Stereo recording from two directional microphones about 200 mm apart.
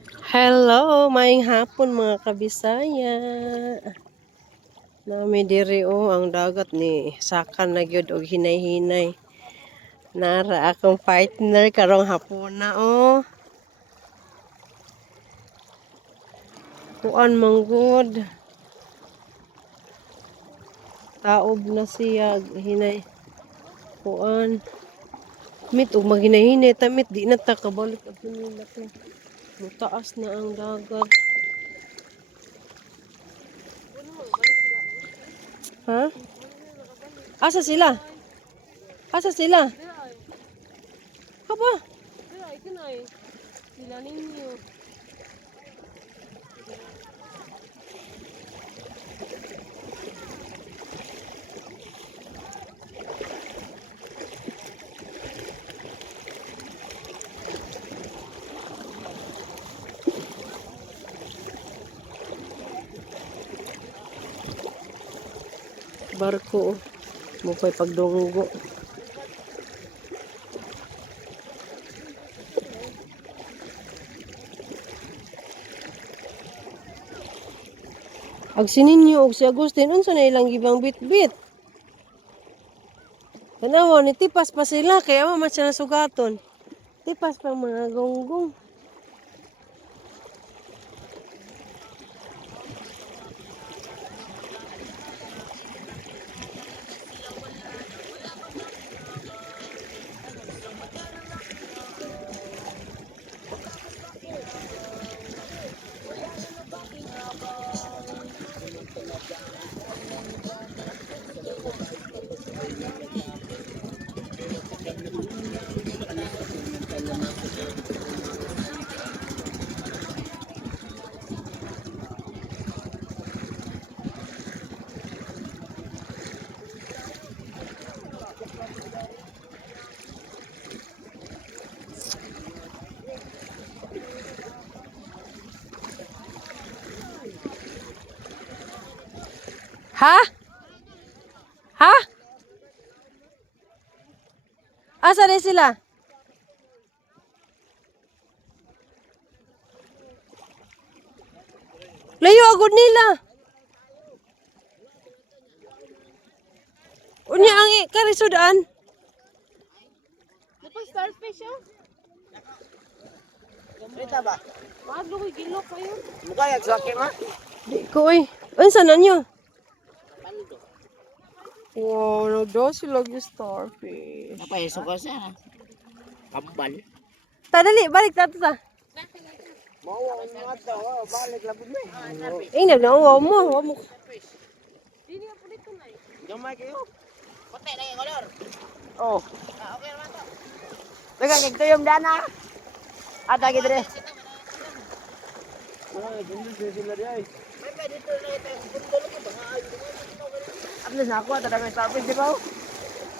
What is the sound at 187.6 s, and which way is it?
Speech, centre (ahead or behind).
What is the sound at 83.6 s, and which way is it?
Speech, 25° right (ahead or behind).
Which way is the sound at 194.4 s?
50° right (ahead or behind).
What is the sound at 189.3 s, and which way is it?
Speech, 30° right (ahead or behind).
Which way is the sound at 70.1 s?
35° right (ahead or behind).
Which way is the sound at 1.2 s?
20° right (ahead or behind).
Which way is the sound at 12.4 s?
55° right (ahead or behind).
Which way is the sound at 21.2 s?
40° right (ahead or behind).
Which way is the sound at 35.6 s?
25° right (ahead or behind).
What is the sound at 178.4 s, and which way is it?
Splash, 30° right (ahead or behind).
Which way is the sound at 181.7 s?
Centre (ahead or behind).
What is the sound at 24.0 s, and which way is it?
Speech, 35° right (ahead or behind).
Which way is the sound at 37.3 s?
20° right (ahead or behind).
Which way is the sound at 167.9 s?
Centre (ahead or behind).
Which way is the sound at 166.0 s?
15° right (ahead or behind).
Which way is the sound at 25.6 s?
40° right (ahead or behind).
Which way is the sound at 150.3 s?
35° right (ahead or behind).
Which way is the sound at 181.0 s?
15° left (ahead or behind).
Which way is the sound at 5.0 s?
35° right (ahead or behind).